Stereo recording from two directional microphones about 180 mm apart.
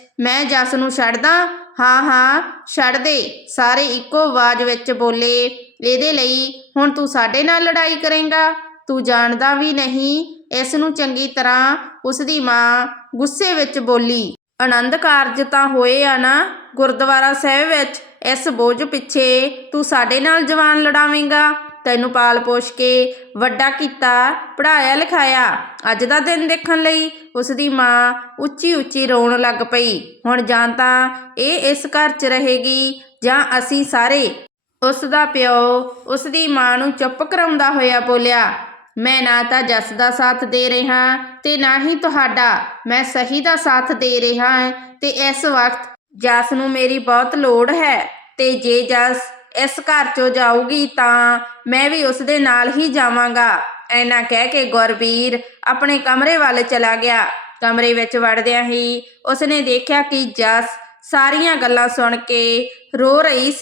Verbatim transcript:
ਮੈਂ ਜਸ ਨੂੰ ਛੱਡਦਾ? ਹਾਂ ਹਾਂ ਛੱਡ ਦੇ, ਸਾਰੇ ਇੱਕੋ ਆਵਾਜ਼ ਵਿੱਚ ਬੋਲੇ। ਇਹਦੇ ਲਈ ਹੁਣ ਤੂੰ ਸਾਡੇ ਨਾਲ ਲੜਾਈ ਕਰੇਂਗਾ? ਤੂੰ ਜਾਣਦਾ ਵੀ ਨਹੀਂ ਇਸ ਨੂੰ ਚੰਗੀ ਤਰ੍ਹਾਂ, ਉਸਦੀ ਮਾਂ ਗੁੱਸੇ ਵਿੱਚ ਬੋਲੀ। ਆਨੰਦ ਕਾਰਜ ਤਾਂ ਹੋਏ ਆ ਨਾ ਗੁਰਦੁਆਰਾ ਸਾਹਿਬ ਵਿੱਚ, ਇਸ ਬੋਝ ਪਿੱਛੇ ਤੂੰ ਸਾਡੇ ਨਾਲ ਜਵਾਨ ਲੜਾਵੇਂਗਾ? ਤੈਨੂੰ ਪਾਲ ਪੋਸ਼ ਕੇ ਵੱਡਾ ਕੀਤਾ, ਪੜ੍ਹਾਇਆ ਲਿਖਾਇਆ, ਅੱਜ ਦਾ ਦਿਨ ਦੇਖਣ ਲਈ? ਉਸਦੀ ਮਾਂ ਉੱਚੀ ਉੱਚੀ ਰੋਣ ਲੱਗ ਪਈ। ਹੁਣ ਜਾਂ ਤਾਂ ਇਹ ਇਸ ਘਰ 'ਚ ਰਹੇਗੀ ਜਾਂ ਅਸੀਂ ਸਾਰੇ। ਉਸ ਦਾ ਪਿਓ ਉਸਦੀ ਮਾਂ ਨੂੰ ਚੁੱਪ ਕਰਾਉਂਦਾ ਹੋਇਆ ਬੋਲਿਆ, ਮੈਂ ਨਾ ਤਾਂ ਜਸ ਦਾ ਸਾਥ ਦੇ ਰਿਹਾ ਤੇ ਨਾ ਹੀ ਤੁਹਾਡਾ, ਮੈਂ ਸਹੀ ਦਾ ਸਾਥ ਦੇ ਰਿਹਾ ਹਾਂ ਤੇ ਇਸ ਵਕਤ ਜਸ ਨੂੰ ਮੇਰੀ ਬਹੁਤ ਲੋੜ ਹੈ ਤੇ ਜੇ ਜਸ ਇਸ ਘਰ 'ਚੋਂ ਜਾਊਗੀ ਤਾਂ ਮੈਂ ਵੀ ਉਸ ਦੇ ਨਾਲ ਹੀ ਜਾਵਾਂਗਾ। ਐਨਾ ਕਹਿ ਕੇ ਗੁਰਬੀਰ ਆਪਣੇ ਕਮਰੇ ਵੱਲ ਚਲਾ ਗਿਆ। ਕਮਰੇ ਵਿੱਚ ਵੜਦਿਆਂ ਹੀ ਉਸਨੇ ਦੇਖਿਆ ਕਿ ਜਸ ਸਾਰੀਆਂ ਗੱਲਾਂ ਸੁਣ ਕੇ ਰੋ ਰਹੀ ਸੀ।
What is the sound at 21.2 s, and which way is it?
Speech, 10° left (ahead or behind).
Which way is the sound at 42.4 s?
15° left (ahead or behind).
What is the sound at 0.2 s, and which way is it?
A woman's voice, 15° left (ahead or behind).